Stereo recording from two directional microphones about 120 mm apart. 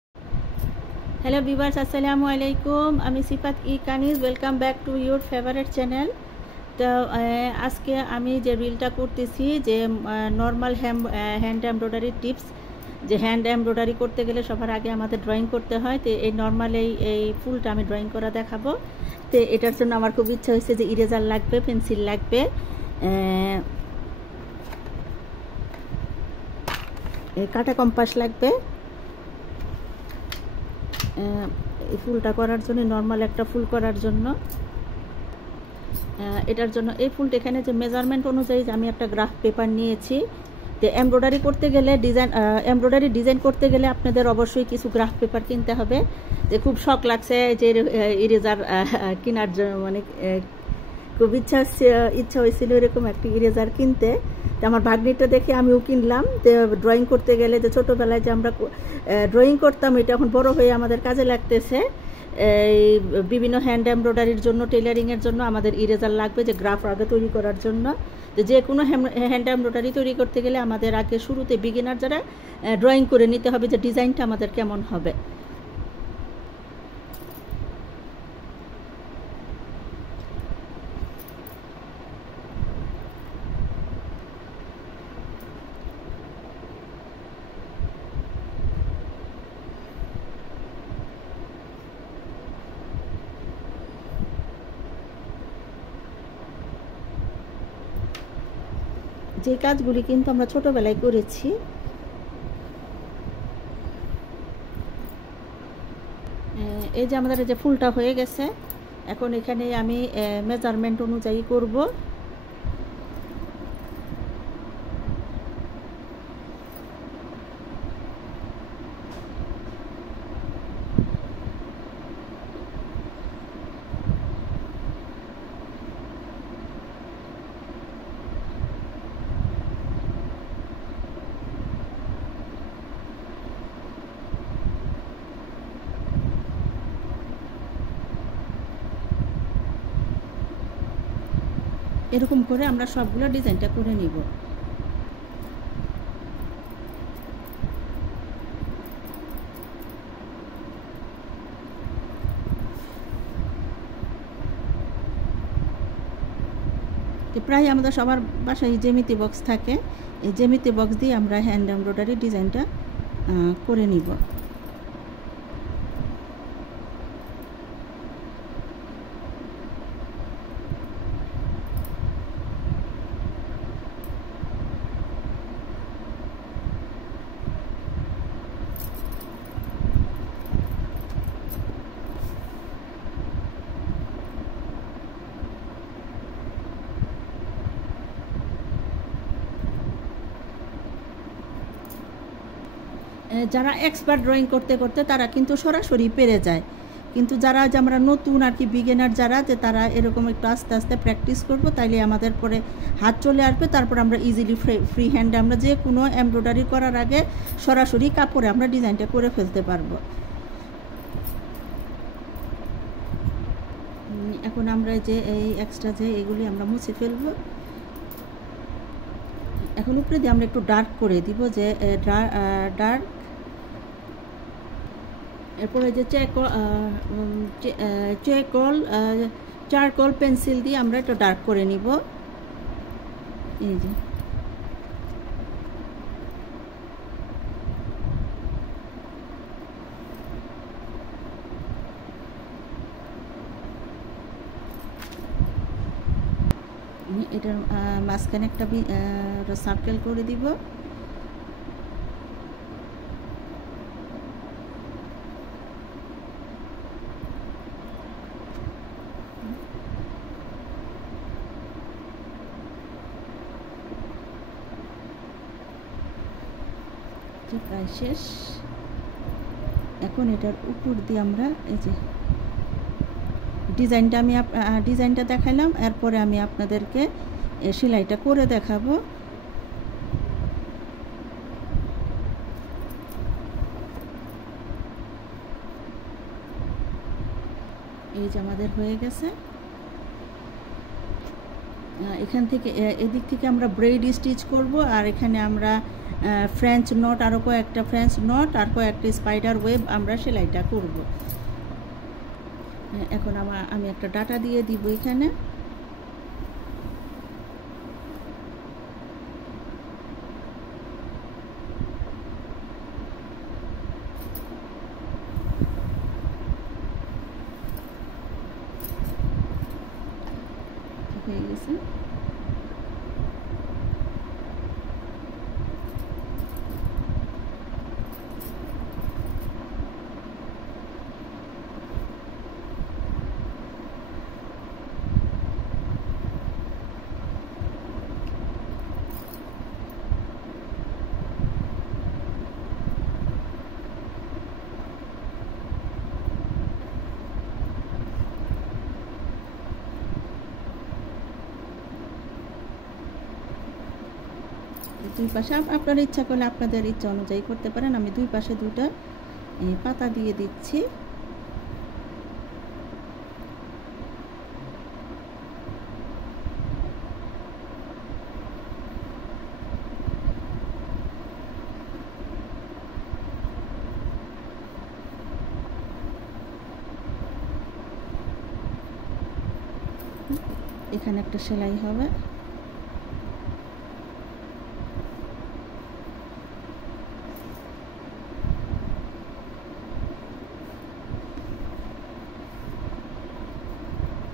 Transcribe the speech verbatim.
Hello viewers আসসালামু আলাইকুম আমি সিফাত ই কানিজ welcome back to your favourite channel. তো আজকে আমি যে রিলটা করতেছি যে নরমাল হ্যান্ড এমব্রয়ডারি টিপস, যে হ্যান্ড এমব্রয়ডারি করতে গেলে সবার আগে আমাদের ড্রয়িং করতে হয়। তো এই নরমাল এই এই ফুলটা আমি ড্রয়িং করা দেখাবো। তো এটার জন্য আমার খুব ইচ্ছা হয়েছে যে ইরেজার লাগবে, পেন্সিল লাগবে, কাটা কম্পাস লাগবে। এই ফুলটা করার জন্য, নর্মাল একটা ফুল করার জন্য, এটার জন্য এই ফুলটা এখানে যে মেজারমেন্ট অনুযায়ী আমি একটা গ্রাফ পেপার নিয়েছি। তো এমব্রয়ডারি করতে গেলে, ডিজাইন এমব্রয়ডারি ডিজাইন করতে গেলে আপনাদের অবশ্যই কিছু গ্রাফ পেপার কিনতে হবে। যে খুব শখ লাগছে যে ইরেজার কেনার জন্য, মানে খুব ইচ্ছা ইচ্ছা হয়েছিল এরকম একটি ইরেজার কিনতে। তো আমার ভাগ্নিটা দেখে আমিও কিনলাম। তো ড্রয়িং করতে গেলে যে ছোটোবেলায় যে আমরা ড্রয়িং করতাম, এটা এখন বড় হয়ে আমাদের কাজে লাগতেছে। এই বিভিন্ন হ্যান্ড এমব্রয়ডারির জন্য, টেলারিংয়ের জন্য আমাদের ইরেজার লাগবে, যে গ্রাফ আগে তৈরি করার জন্য। তো যে কোনো হ্যান্ড এমব্রয়ডারি তৈরি করতে গেলে আমাদের আগে শুরুতে বিগিনার যারা ড্রয়িং করে নিতে হবে যে ডিজাইনটা আমাদের কেমন হবে। যে কাজগুলি কিন্তু আমরা ছোটবেলায় করেছি, এই যে আমাদের যে ফুলটা হয়ে গেছে, এখন এখানে আমি মেজারমেন্ট অনুযায়ী করব। এরকম করে আমরা সবগুলো ডিজাইনটা করে নিব। প্রায় আমাদের সবার বাসায় জ্যামিতি বক্স থাকে, এই জ্যামিতি বক্স দিয়ে আমরা হ্যান্ড এমব্রয়ডারি ডিজাইনটা করে নিব। যারা এক্সপার্ট ড্রয়িং করতে করতে তারা কিন্তু সরাসরি পেরে যায়, কিন্তু যারা যে আমরা নতুন আর কি বিগিনার যারা, যে তারা এরকম একটু আস্তে আস্তে প্র্যাকটিস করব, তাইলে আমাদের পরে হাত চলে আসবে। তারপর আমরা ইজিলি ফ্রি হ্যান্ডে আমরা যে কোনো এমব্রয়ডারি করার আগে সরাসরি কাপড়ে আমরা ডিজাইনটা করে ফেলতে পারবো। এখন আমরা যে এই এক্সট্রা যে এগুলি আমরা মুছে ফেলবো। এখন উপরে দিয়ে আমরা একটু ডার্ক করে দিব, যে ডার্ক। এরপরে যে চারকোল চারকোল চারকোল পেন্সিল দিয়ে আমরা একটু ডার্ক করে নিব। এই যে এটার মাঝখানে একটা সার্কেল করে দিব। প্রায় শেষ। এখন এটার উপর দিয়ে আমরা এই যে ডিজাইনটা আমি ডিজাইনটা দেখাইলাম, এরপরে আমি আপনাদেরকে সেলাইটা করে দেখাবো। এই যে আমাদের হয়ে গেছে। এখান থেকে এদিক থেকে আমরা ব্রেড স্টিচ করব, আর এখানে আমরা ফ্রেঞ্চ নট আরও কয়েকটা ফ্রেঞ্চ নট আর কয়েকটা স্পাইডার ওয়েব আমরা সেলাইটা করব। এখন আমার আমি একটা ডাটা দিয়ে দিব এখানে। হয়ে গেছে। দুই পাশে আপনারা ইচ্ছা করলে আপনাদের ইচ্ছা অনুযায়ী করতে পারেন। আমি দুই পাশে দুইটা পাতা দিয়ে দিচ্ছি। এখানে একটা সেলাই হবে।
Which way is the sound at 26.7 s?
Centre (ahead or behind).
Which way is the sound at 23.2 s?
15° left (ahead or behind).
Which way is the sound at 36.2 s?
5° left (ahead or behind).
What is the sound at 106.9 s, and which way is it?
A woman's voice, centre (ahead or behind).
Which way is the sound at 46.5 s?
10° right (ahead or behind).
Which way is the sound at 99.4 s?
75° left (ahead or behind).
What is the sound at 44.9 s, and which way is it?
Speech, 5° right (ahead or behind).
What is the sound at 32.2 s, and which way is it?
Speech, 20° left (ahead or behind).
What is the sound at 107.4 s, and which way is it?
A woman's voice, 10° right (ahead or behind).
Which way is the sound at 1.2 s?
Centre (ahead or behind).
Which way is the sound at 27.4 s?
20° left (ahead or behind).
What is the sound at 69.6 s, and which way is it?
Speech, centre (ahead or behind).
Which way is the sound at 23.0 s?
15° left (ahead or behind).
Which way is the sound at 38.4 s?
15° right (ahead or behind).